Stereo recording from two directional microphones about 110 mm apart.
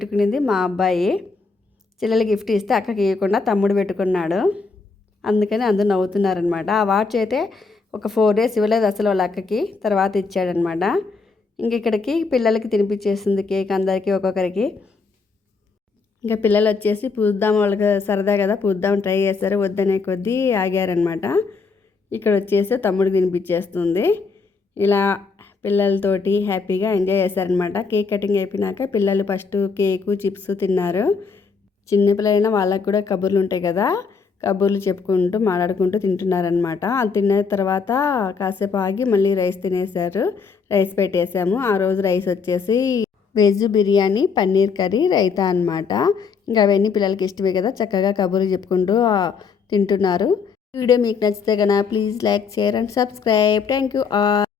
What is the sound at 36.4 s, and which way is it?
A woman's voice, 30° left (ahead or behind).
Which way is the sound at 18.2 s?
20° left (ahead or behind).